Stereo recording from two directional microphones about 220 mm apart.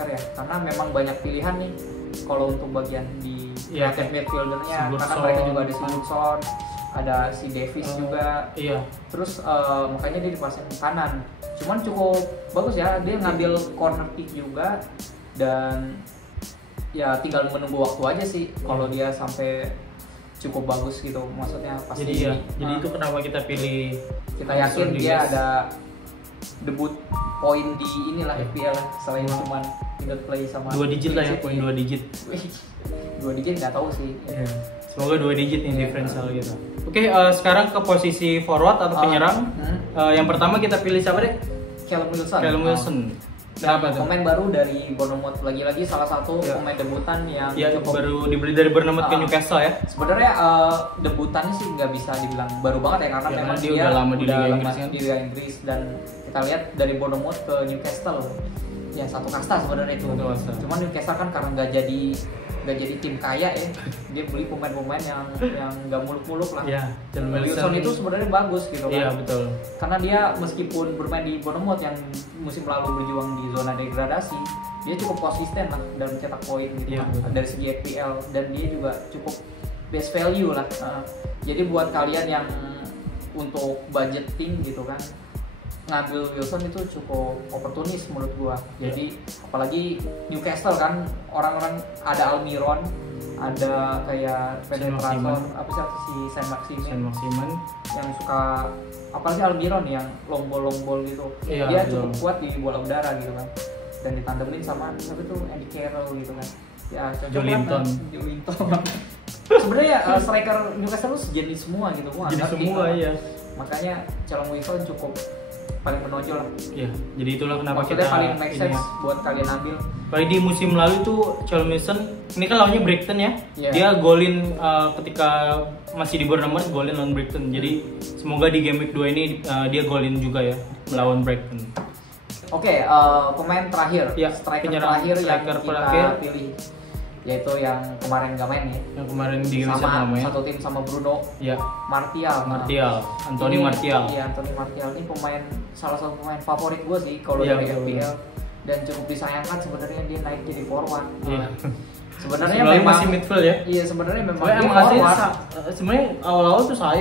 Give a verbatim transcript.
ya, karena memang banyak pilihan nih kalau untuk bagian di ya, midfieldernya, karena mereka juga ada Sigurdsson, ada si Davies uh, juga, iya. Terus uh, makanya dia dipasang ke kanan. Cuman cukup bagus ya, dia ngambil corner kick juga dan ya tinggal menunggu waktu aja sih kalau dia sampai cukup bagus gitu, maksudnya pasti. Jadi ya, uh, jadi itu kenapa kita pilih, kita yakin dia ada debut poin di inilah F P L selain hmm. cuman tinggal play sama dua digit lah ya, poin dua digit. Dua digit nggak tahu sih. Yeah. Semoga dua digit nih yeah. differential gitu. Oke, okay, uh, sekarang ke posisi forward atau penyerang. Uh, hmm. uh, yang pertama kita pilih siapa deh? Callum Wilson. Callum Wilson. Uh. Kenapa tuh? Pemain baru dari Bournemouth, lagi-lagi salah satu yeah. pemain debutan yang yeah, baru dibeli dari Bournemouth uh, ke Newcastle ya. Sebenarnya uh, debutannya sih nggak bisa dibilang baru banget ya, karena yeah, memang dia, dia udah lama di Liga Inggris, kan? di Liga Inggris, dan kita lihat dari Bournemouth ke Newcastle ya satu kasta sebenarnya itu. Betul, cuman Newcastle kan karena nggak jadi nggak jadi tim kaya ya, dia beli pemain-pemain yang yang nggak muluk-muluk lah. Yeah, Wilson itu sebenarnya bagus gitu kan. Iya yeah, betul. Karena dia meskipun bermain di Bournemouth yang musim lalu berjuang di zona degradasi, dia cukup konsisten lah dalam cetak poin gitu yeah, kan, dari segi F P L, dan dia juga cukup best value lah. Uh, jadi buat kalian yang untuk budgeting gitu kan, ngambil Wilson itu cukup oportunis menurut gua. Jadi yeah. apalagi Newcastle kan, orang-orang ada Almiron, ada kayak penetrator apa sih si Saint-Maximin yang suka, apalagi Almiron yang long-ball-long-ball gitu. Yeah, dia betul. Cukup kuat di bola udara gitu kan. Dan ditandemin sama siapa tuh, Andy Carroll gitu kan. Ya cocok Joelinton. Joelinton. Sebenarnya uh, striker Newcastle itu sejenis semua gitu. Wah, jenis semua ya. Makanya Callum Wilson cukup paling menonjol lah. Iya, jadi itulah kenapa maksudnya kita paling make sense ya. Buat kalian ambil. Paling di musim lalu tuh Callum Wilson, ini kan lawannya Brighton ya. Yeah. Dia golin uh, ketika masih di Bournemouth, golin lawan Brighton. Jadi semoga di game week dua ini uh, dia golin juga ya melawan Brighton. Oke, okay, uh, pemain terakhir, ya, striker terakhir yang kita terakhir. pilih, yaitu yang kemarin gak main ya. Yang kemarin di sama namanya. Satu tim sama Bruno. Ya. Martial. Martial. Anthony ini, Martial. Iya, Anthony Martial ini pemain, salah satu pemain favorit gue sih kalau ya, dari F P L, dan cukup disayangkan sebenarnya dia naik jadi forward. Iya. Sebenarnya memang masih midfield ya. Iya, sebenarnya memang dia forward. Sebenarnya awal-awal tuh saya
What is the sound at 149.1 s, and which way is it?
Speech, 20° left (ahead or behind).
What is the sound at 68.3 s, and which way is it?
Speech, 20° left (ahead or behind).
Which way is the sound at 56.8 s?
20° left (ahead or behind).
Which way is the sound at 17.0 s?
20° left (ahead or behind).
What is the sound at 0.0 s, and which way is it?
Speech, centre (ahead or behind).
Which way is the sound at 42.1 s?
Centre (ahead or behind).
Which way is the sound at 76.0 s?
Centre (ahead or behind).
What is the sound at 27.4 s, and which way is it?
Speech, 15° left (ahead or behind).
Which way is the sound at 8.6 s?
Centre (ahead or behind).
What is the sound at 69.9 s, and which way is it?
Speech, 15° left (ahead or behind).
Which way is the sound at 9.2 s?
15° left (ahead or behind).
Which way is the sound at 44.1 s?
15° left (ahead or behind).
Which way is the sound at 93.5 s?
Centre (ahead or behind).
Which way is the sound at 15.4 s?
15° left (ahead or behind).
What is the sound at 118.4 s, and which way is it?
Speech, 20° left (ahead or behind).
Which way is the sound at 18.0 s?
15° left (ahead or behind).